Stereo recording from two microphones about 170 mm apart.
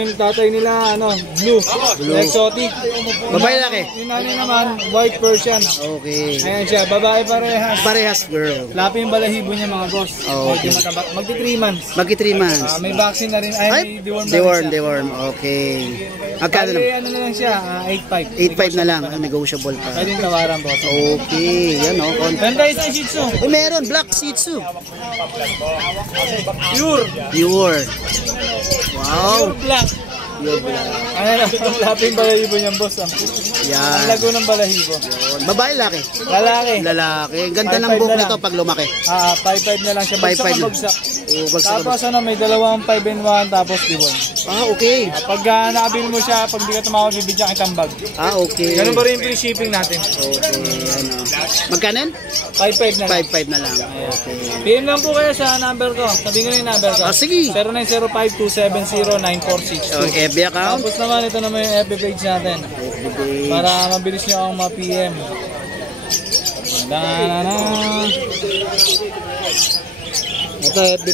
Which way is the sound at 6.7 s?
35° right (ahead or behind).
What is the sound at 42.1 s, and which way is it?
Speech, 10° left (ahead or behind).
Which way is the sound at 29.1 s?
10° right (ahead or behind).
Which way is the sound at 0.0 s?
35° right (ahead or behind).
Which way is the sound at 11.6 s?
10° right (ahead or behind).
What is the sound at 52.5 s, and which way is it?
Speech, 15° right (ahead or behind).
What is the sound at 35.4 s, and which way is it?
A man's voice, 15° right (ahead or behind).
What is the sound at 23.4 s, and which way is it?
Speech, 20° right (ahead or behind).